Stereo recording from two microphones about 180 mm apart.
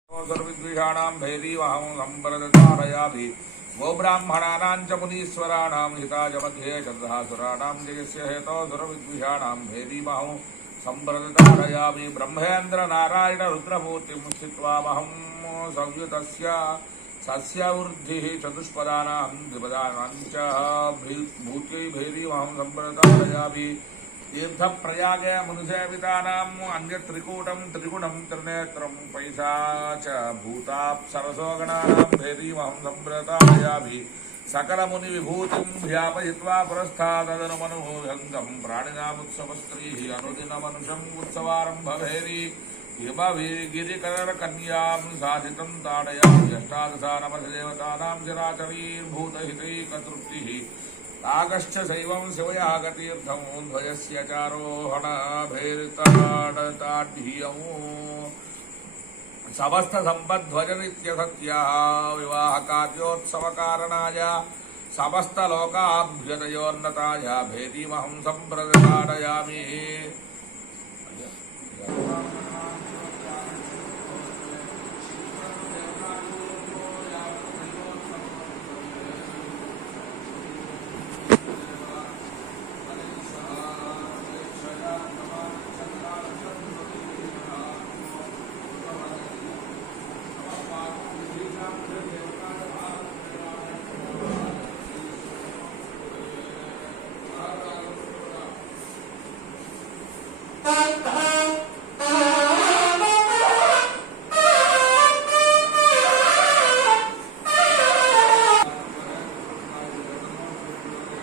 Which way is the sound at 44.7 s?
10° left (ahead or behind).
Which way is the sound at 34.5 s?
20° right (ahead or behind).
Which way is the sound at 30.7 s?
20° right (ahead or behind).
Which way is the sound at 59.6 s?
10° left (ahead or behind).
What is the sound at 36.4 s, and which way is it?
A man's voice, 10° right (ahead or behind).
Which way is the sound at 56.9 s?
10° left (ahead or behind).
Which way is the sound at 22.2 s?
15° left (ahead or behind).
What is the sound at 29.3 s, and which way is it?
Speech, 15° right (ahead or behind).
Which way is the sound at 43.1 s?
10° left (ahead or behind).